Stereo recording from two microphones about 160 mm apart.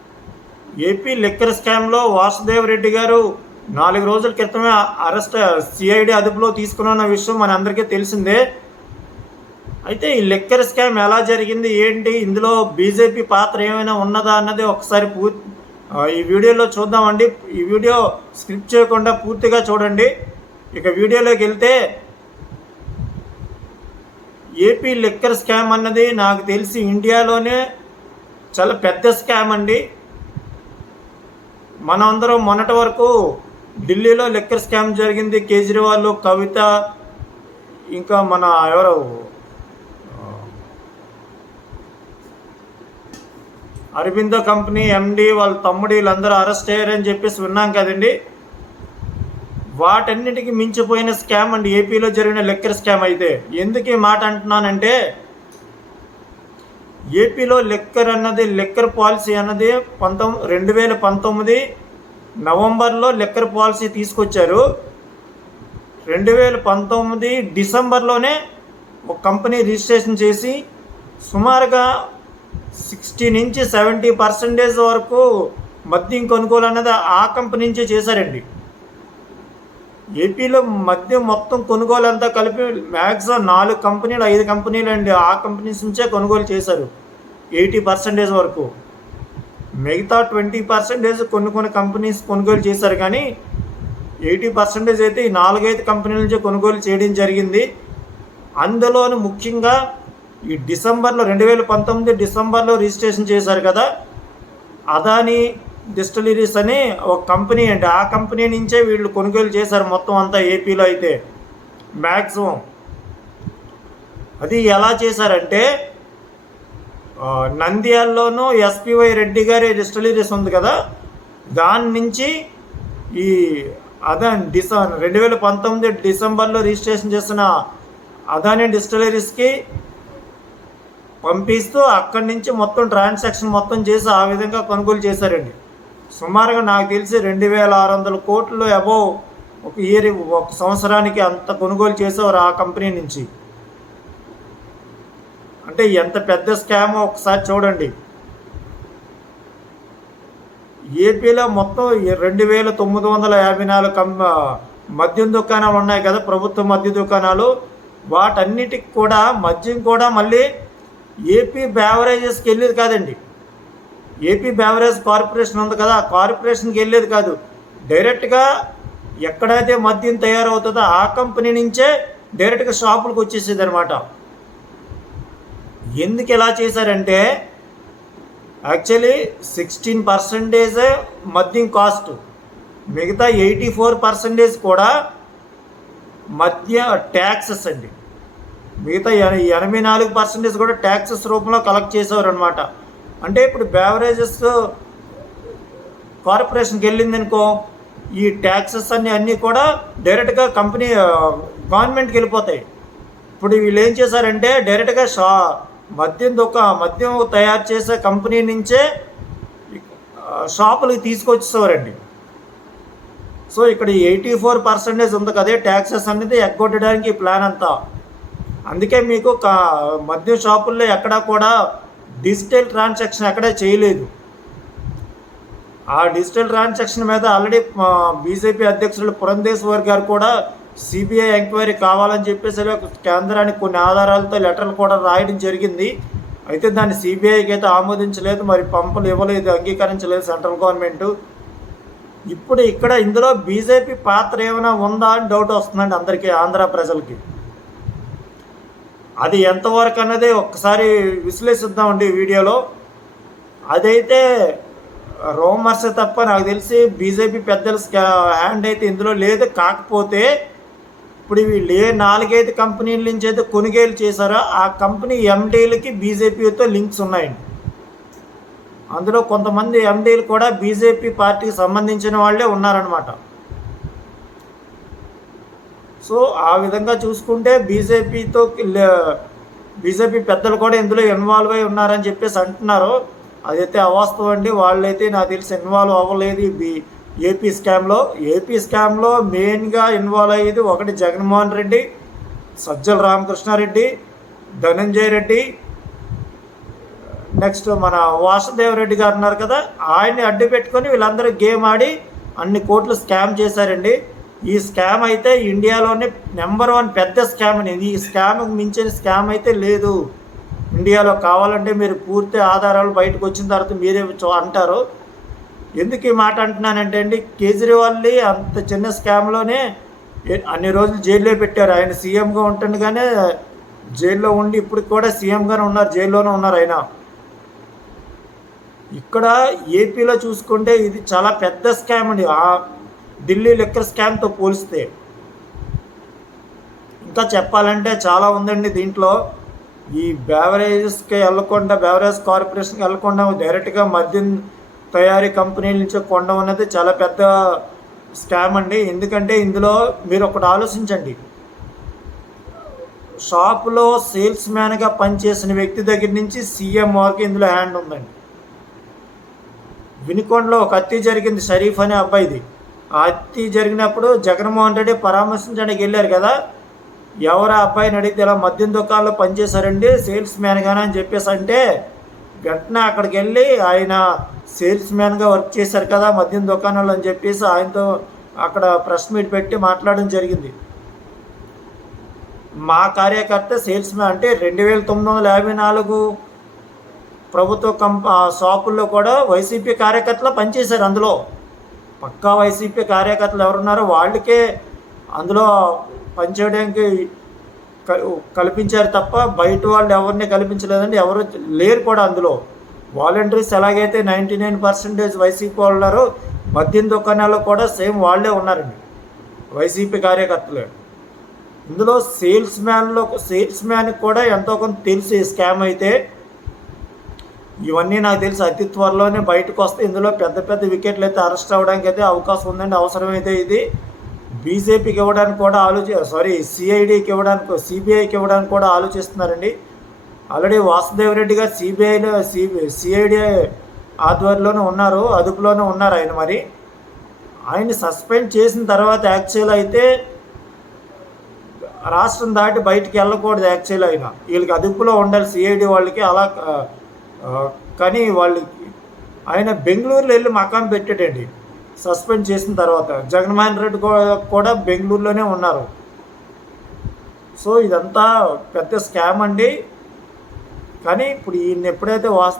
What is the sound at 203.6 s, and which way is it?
A man's voice, 5° left (ahead or behind).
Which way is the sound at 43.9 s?
15° left (ahead or behind).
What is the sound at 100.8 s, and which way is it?
Speech, 5° left (ahead or behind).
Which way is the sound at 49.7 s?
5° left (ahead or behind).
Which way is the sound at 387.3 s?
10° left (ahead or behind).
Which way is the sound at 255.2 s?
5° left (ahead or behind).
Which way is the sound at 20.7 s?
10° left (ahead or behind).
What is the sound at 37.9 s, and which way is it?
Speech, 10° left (ahead or behind).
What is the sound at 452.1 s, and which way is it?
Speech, 10° left (ahead or behind).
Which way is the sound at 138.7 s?
Centre (ahead or behind).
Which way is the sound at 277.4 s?
5° left (ahead or behind).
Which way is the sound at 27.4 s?
15° left (ahead or behind).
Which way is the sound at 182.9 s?
5° left (ahead or behind).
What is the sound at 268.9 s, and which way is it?
A man's voice, 10° left (ahead or behind).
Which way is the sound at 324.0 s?
5° left (ahead or behind).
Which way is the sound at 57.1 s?
5° left (ahead or behind).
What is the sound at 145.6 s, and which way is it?
Speech, 5° left (ahead or behind).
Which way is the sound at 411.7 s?
10° left (ahead or behind).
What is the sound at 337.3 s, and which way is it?
Speech, 5° left (ahead or behind).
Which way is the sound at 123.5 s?
5° left (ahead or behind).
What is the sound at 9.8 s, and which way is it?
A man's voice, 10° left (ahead or behind).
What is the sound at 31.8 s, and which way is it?
Speech, 5° left (ahead or behind).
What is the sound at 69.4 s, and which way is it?
A man's voice, 10° left (ahead or behind).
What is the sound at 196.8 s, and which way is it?
A man's voice, centre (ahead or behind).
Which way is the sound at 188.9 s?
5° left (ahead or behind).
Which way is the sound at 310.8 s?
5° left (ahead or behind).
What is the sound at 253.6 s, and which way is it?
Speech, 5° left (ahead or behind).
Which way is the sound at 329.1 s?
10° left (ahead or behind).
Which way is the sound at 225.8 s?
10° left (ahead or behind).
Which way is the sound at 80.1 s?
10° left (ahead or behind).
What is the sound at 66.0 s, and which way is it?
Speech, 10° left (ahead or behind).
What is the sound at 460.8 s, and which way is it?
Speech, 5° left (ahead or behind).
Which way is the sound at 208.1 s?
5° left (ahead or behind).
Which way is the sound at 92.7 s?
10° left (ahead or behind).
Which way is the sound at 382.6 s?
5° left (ahead or behind).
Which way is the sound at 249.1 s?
5° left (ahead or behind).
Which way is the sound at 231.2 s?
5° left (ahead or behind).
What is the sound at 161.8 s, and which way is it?
A man's voice, 5° left (ahead or behind).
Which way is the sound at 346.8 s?
5° left (ahead or behind).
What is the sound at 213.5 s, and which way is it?
A man's voice, 5° left (ahead or behind).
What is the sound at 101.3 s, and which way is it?
Speech, 15° left (ahead or behind).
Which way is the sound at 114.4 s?
5° left (ahead or behind).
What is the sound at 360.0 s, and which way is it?
A man's voice, 5° left (ahead or behind).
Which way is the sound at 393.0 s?
5° left (ahead or behind).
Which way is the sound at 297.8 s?
5° left (ahead or behind).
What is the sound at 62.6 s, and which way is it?
Speech, centre (ahead or behind).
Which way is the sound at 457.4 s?
5° left (ahead or behind).